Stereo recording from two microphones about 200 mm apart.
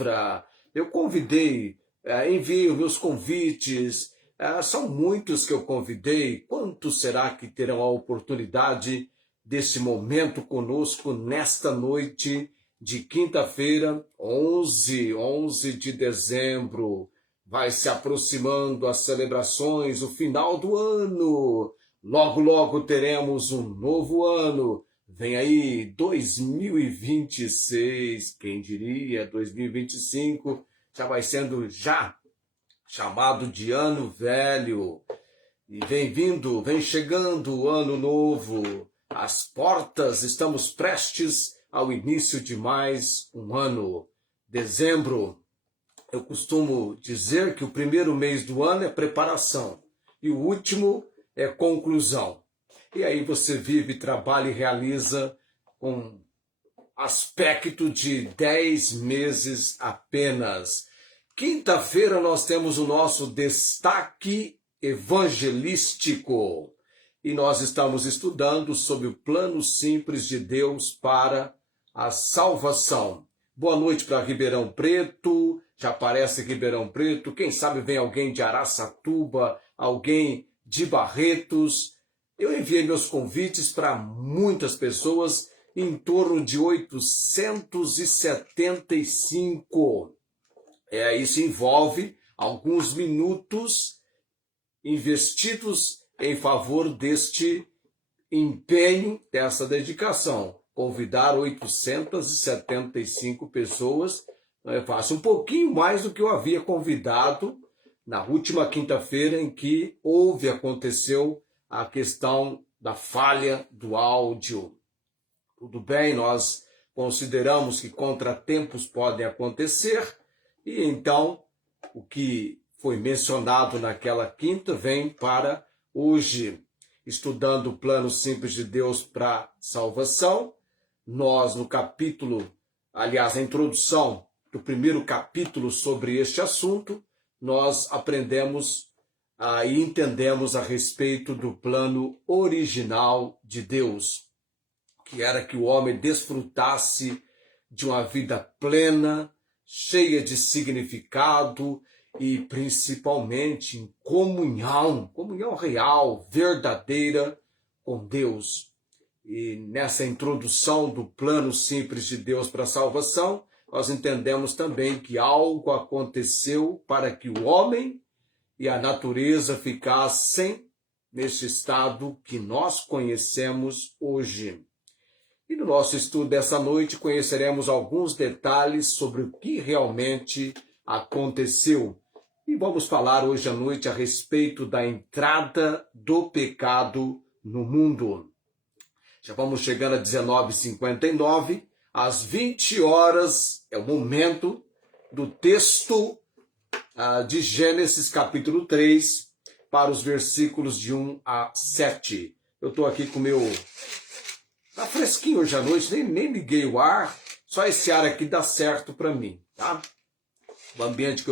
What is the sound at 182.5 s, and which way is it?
Speech, 10° left (ahead or behind).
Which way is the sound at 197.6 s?
10° left (ahead or behind).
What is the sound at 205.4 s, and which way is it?
Speech, 10° left (ahead or behind).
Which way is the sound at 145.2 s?
10° left (ahead or behind).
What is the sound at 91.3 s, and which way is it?
A man's voice, 10° left (ahead or behind).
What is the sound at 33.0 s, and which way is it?
Speech, 10° left (ahead or behind).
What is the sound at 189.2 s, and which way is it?
Speech, 10° left (ahead or behind).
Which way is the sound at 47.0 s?
10° left (ahead or behind).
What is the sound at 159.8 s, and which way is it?
Speech, 10° left (ahead or behind).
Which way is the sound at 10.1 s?
10° left (ahead or behind).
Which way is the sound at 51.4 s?
10° left (ahead or behind).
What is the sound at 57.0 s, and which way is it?
Speech, 10° left (ahead or behind).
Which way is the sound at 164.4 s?
10° left (ahead or behind).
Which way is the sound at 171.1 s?
10° left (ahead or behind).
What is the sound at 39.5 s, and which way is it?
Speech, 10° left (ahead or behind).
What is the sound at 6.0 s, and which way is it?
Speech, 10° left (ahead or behind).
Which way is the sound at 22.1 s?
10° left (ahead or behind).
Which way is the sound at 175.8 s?
10° left (ahead or behind).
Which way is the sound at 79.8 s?
10° left (ahead or behind).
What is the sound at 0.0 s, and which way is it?
Speech, 10° left (ahead or behind).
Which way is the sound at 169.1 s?
10° left (ahead or behind).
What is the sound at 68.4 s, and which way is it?
Speech, 10° left (ahead or behind).